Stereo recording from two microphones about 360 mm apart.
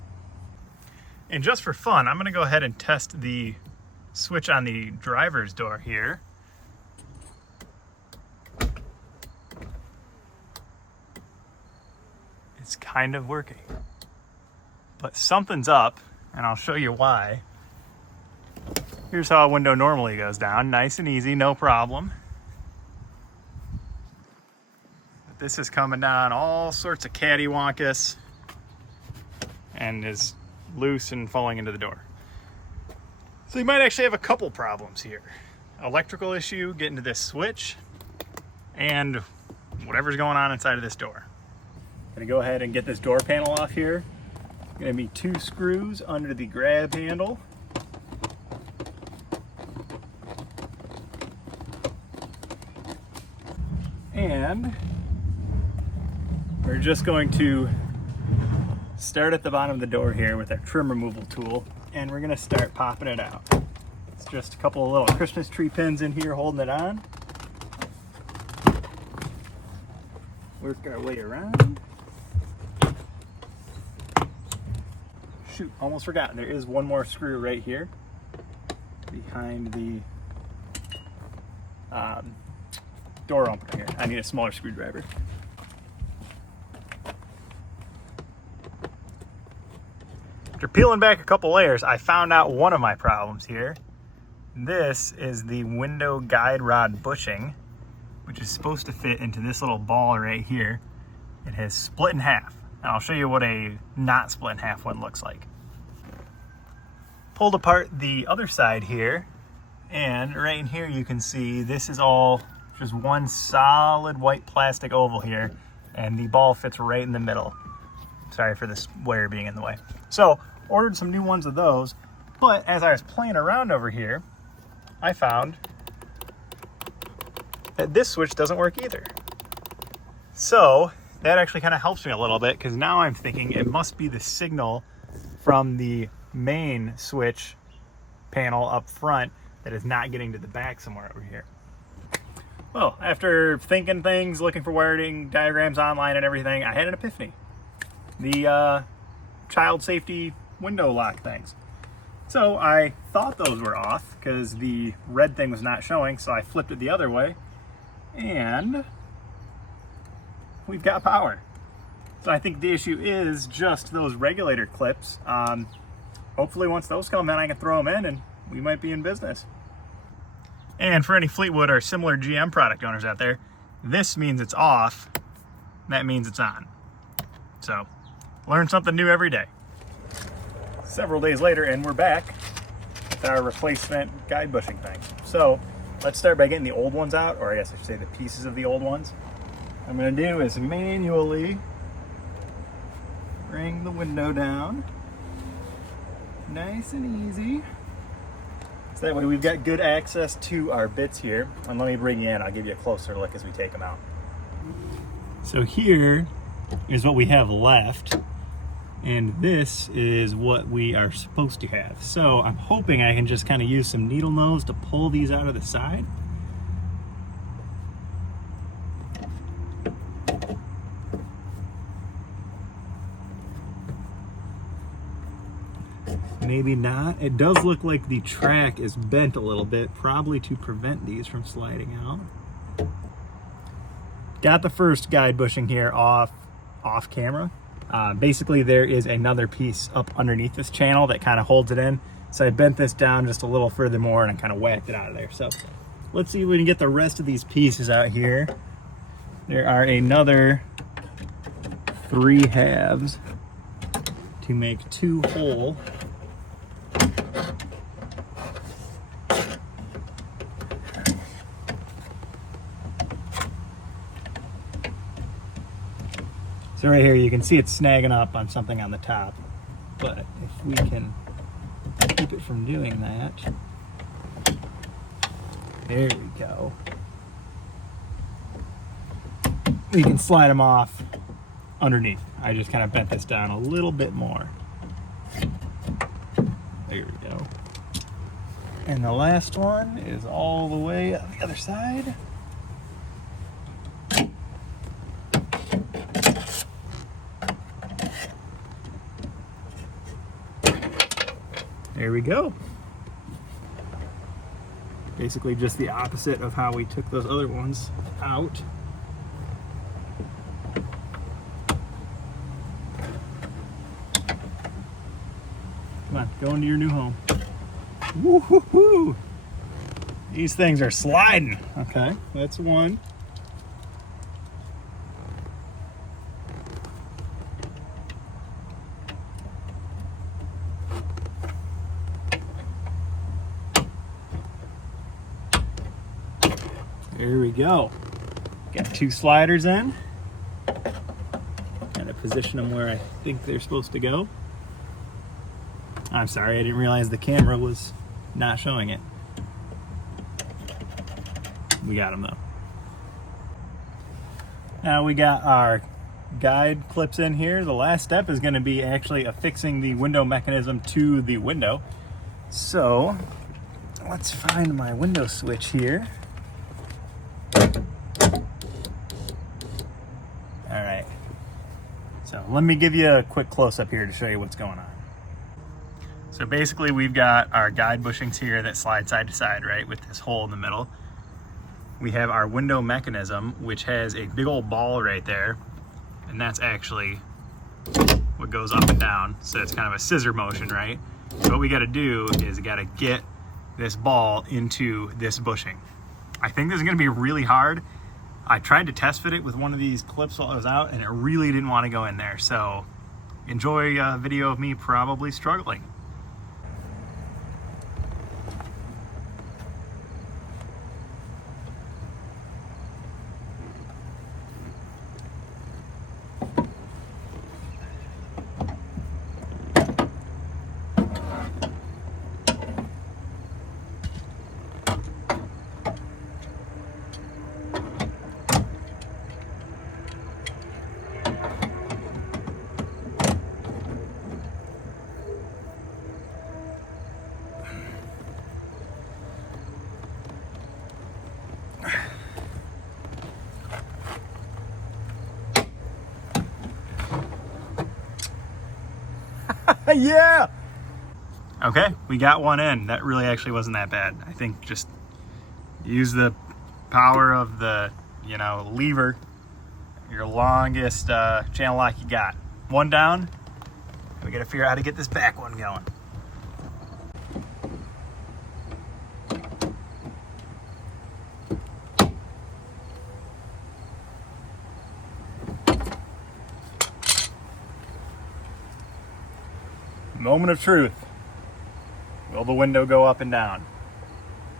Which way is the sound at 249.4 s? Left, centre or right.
Centre.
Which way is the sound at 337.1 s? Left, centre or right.
Centre.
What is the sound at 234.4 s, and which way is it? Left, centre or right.
Speech, centre.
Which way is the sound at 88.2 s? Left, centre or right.
Centre.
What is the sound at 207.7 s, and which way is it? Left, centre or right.
Speech, centre.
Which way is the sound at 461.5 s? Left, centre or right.
Centre.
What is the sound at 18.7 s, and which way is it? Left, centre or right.
Speech, centre.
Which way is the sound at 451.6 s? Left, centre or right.
Centre.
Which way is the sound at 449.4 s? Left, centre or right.
Centre.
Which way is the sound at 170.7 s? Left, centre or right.
Centre.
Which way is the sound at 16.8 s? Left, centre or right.
Centre.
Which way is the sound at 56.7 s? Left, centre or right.
Centre.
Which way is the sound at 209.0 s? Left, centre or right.
Centre.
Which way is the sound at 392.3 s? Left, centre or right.
Centre.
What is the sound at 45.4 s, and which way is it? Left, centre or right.
Speech, centre.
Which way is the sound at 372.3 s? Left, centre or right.
Centre.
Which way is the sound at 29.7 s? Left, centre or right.
Centre.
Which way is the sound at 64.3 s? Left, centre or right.
Centre.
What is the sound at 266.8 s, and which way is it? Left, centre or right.
Speech, centre.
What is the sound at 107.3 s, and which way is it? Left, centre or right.
Speech, centre.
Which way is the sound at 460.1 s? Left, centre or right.
Centre.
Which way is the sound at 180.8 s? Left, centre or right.
Centre.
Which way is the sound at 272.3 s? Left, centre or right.
Centre.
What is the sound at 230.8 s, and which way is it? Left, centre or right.
Speech, centre.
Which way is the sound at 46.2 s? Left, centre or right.
Centre.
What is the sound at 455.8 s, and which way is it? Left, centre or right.
Speech, centre.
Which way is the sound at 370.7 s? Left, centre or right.
Centre.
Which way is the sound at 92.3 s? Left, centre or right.
Centre.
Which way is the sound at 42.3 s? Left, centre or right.
Centre.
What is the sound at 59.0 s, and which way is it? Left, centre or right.
Speech, centre.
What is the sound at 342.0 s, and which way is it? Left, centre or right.
Speech, centre.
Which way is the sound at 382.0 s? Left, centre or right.
Centre.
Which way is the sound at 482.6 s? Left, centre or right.
Centre.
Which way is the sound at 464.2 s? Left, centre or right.
Centre.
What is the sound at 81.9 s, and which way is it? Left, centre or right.
Speech, centre.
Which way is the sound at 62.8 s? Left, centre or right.
Centre.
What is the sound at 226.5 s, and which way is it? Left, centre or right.
Speech, centre.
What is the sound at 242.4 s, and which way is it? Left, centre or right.
Speech, centre.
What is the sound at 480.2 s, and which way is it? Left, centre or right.
Speech, centre.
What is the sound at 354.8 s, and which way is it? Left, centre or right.
Speech, centre.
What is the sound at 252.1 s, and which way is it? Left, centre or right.
Speech, centre.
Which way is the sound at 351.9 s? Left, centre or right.
Centre.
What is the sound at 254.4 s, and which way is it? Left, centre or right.
Speech, centre.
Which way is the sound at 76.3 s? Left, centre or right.
Centre.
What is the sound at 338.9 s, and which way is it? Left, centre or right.
Speech, centre.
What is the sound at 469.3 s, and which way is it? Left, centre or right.
Vehicle, centre.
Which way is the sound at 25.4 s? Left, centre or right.
Centre.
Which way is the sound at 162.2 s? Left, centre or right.
Centre.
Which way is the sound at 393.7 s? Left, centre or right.
Centre.